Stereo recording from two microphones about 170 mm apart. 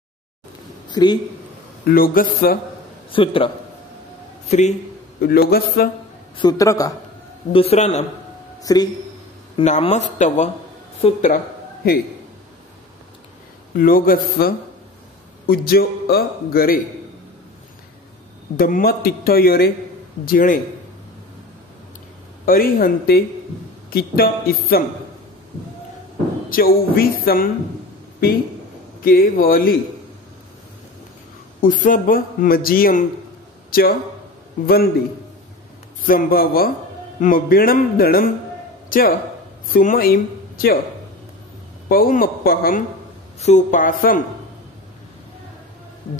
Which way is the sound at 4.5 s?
40° left (ahead or behind).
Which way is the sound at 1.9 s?
60° left (ahead or behind).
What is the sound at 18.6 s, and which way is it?
A man's voice, 60° left (ahead or behind).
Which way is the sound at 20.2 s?
50° left (ahead or behind).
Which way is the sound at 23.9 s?
60° left (ahead or behind).